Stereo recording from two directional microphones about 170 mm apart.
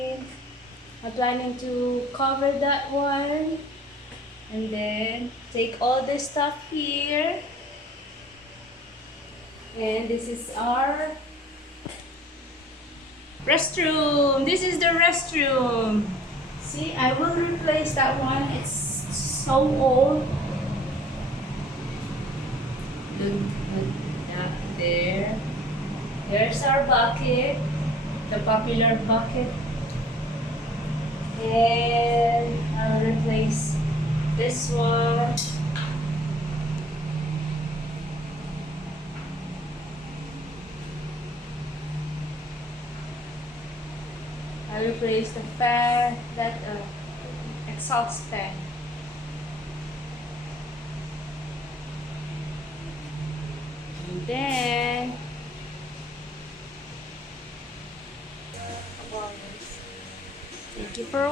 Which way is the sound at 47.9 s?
15° left (ahead or behind).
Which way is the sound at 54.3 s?
5° left (ahead or behind).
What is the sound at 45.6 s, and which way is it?
Speech, 15° left (ahead or behind).